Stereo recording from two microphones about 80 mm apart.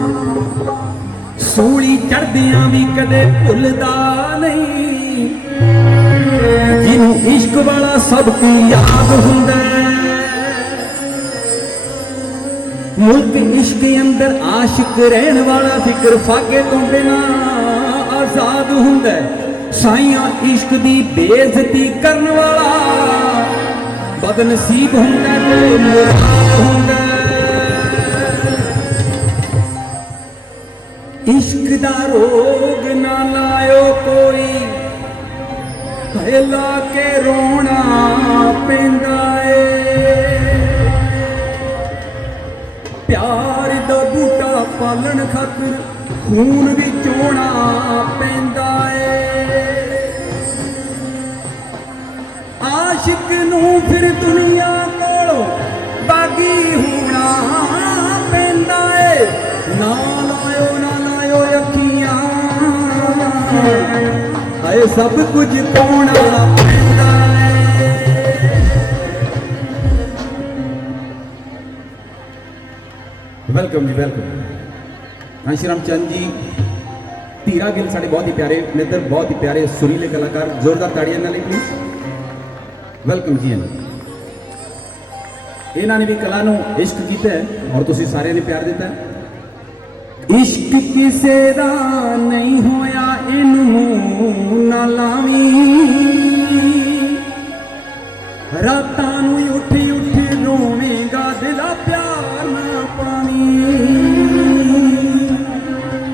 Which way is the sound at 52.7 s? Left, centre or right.
Right.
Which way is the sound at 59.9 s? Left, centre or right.
Left.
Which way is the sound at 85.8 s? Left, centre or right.
Right.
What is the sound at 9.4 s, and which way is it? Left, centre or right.
Music, centre.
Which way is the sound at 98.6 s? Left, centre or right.
Right.